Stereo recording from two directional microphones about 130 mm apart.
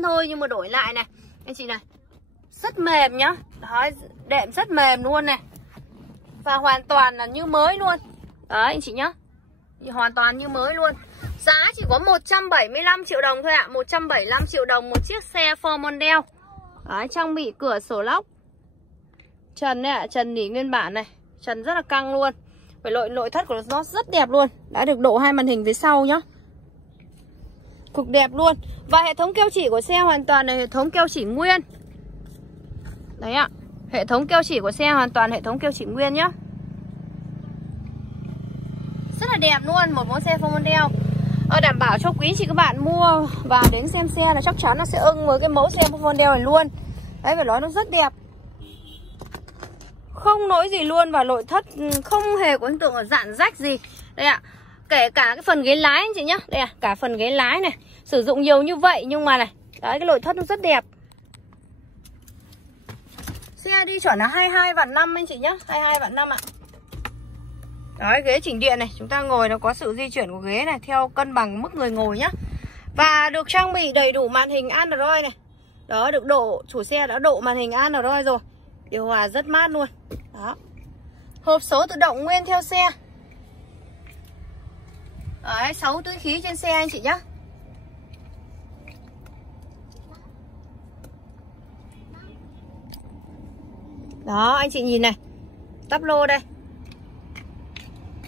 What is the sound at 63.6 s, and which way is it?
A woman's voice, 25° left (ahead or behind).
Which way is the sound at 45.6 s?
45° right (ahead or behind).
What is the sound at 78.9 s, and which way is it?
Speech, 55° right (ahead or behind).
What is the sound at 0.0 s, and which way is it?
A woman's voice, 25° right (ahead or behind).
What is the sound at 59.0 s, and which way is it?
A woman's voice, 10° right (ahead or behind).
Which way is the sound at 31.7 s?
55° right (ahead or behind).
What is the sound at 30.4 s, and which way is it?
Speech, 35° right (ahead or behind).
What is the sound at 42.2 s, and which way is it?
A woman's voice, 10° right (ahead or behind).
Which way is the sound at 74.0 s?
50° right (ahead or behind).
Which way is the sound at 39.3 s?
15° left (ahead or behind).